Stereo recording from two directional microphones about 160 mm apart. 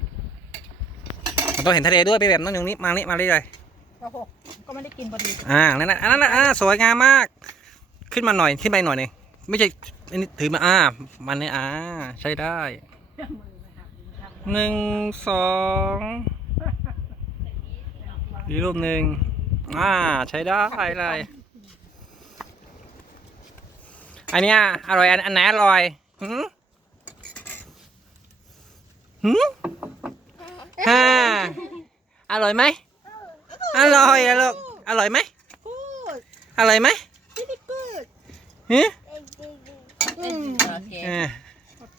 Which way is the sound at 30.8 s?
Centre (ahead or behind).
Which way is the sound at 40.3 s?
45° right (ahead or behind).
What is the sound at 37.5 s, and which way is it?
Vehicle, 45° right (ahead or behind).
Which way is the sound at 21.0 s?
5° left (ahead or behind).